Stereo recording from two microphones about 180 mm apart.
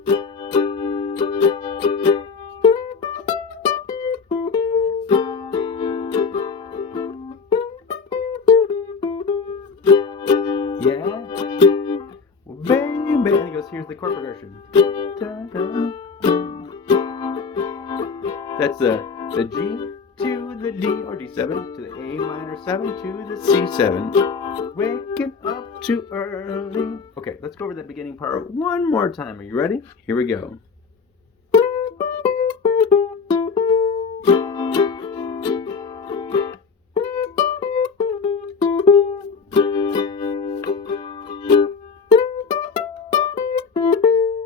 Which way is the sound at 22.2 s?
15° left (ahead or behind).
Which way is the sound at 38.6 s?
25° left (ahead or behind).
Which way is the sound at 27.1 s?
5° left (ahead or behind).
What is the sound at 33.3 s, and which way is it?
Music, 20° left (ahead or behind).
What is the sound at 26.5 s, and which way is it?
Music, 20° left (ahead or behind).